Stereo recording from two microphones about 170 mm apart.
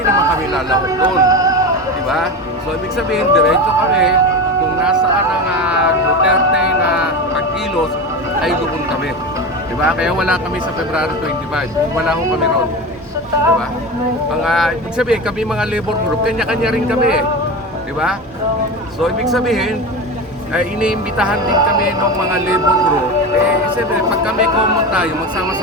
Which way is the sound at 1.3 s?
20° right (ahead or behind).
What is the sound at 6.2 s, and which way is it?
Music, 5° right (ahead or behind).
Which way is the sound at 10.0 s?
5° right (ahead or behind).